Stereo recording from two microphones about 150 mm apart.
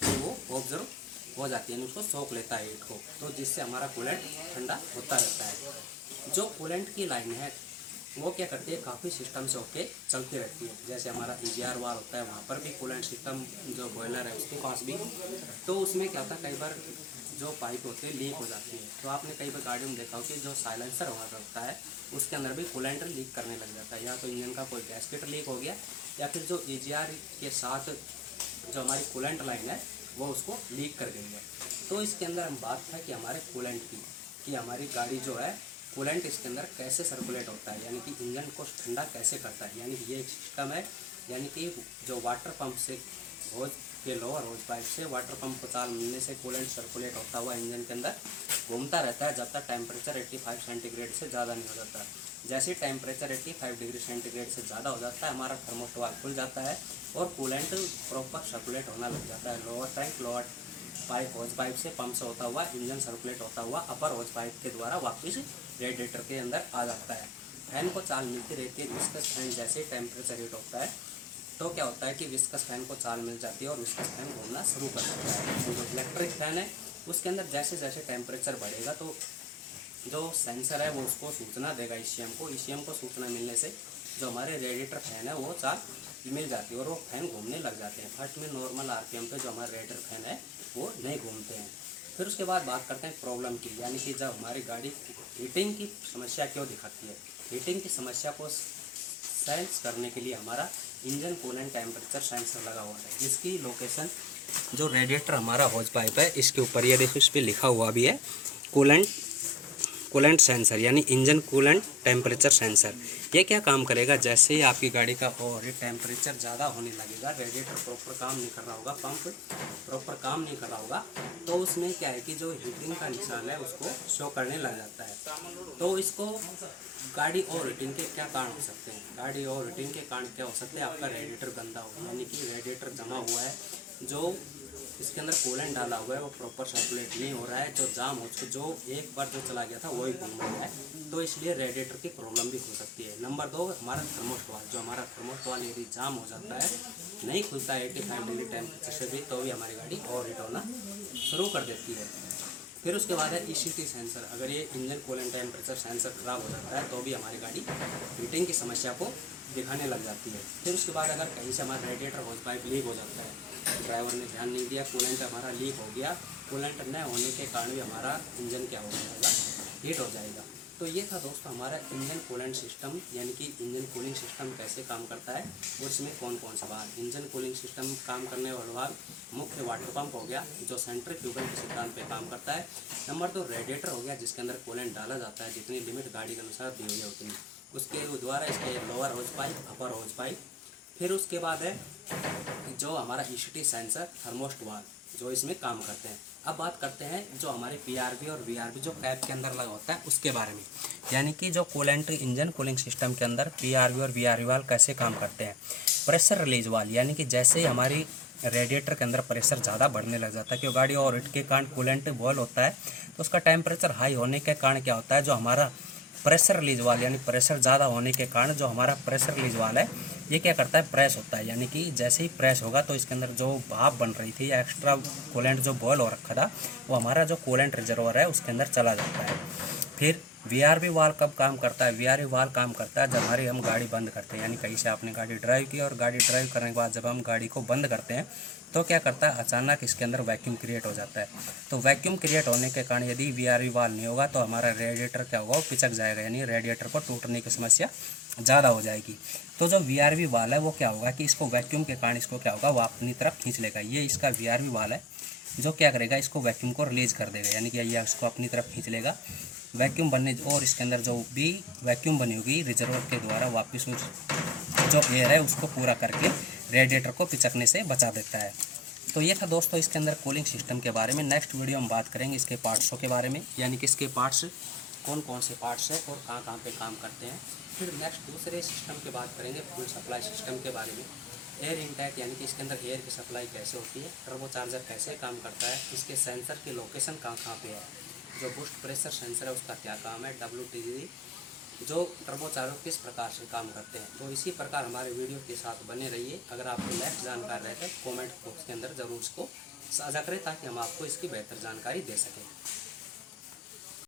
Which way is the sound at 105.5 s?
65° right (ahead or behind).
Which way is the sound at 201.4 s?
65° right (ahead or behind).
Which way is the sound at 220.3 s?
75° right (ahead or behind).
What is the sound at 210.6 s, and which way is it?
Speech, 60° right (ahead or behind).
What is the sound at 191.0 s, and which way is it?
Speech, 10° right (ahead or behind).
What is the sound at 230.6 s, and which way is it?
Speech, 60° right (ahead or behind).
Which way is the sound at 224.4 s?
65° right (ahead or behind).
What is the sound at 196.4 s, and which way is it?
Speech, 15° right (ahead or behind).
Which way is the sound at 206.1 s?
60° right (ahead or behind).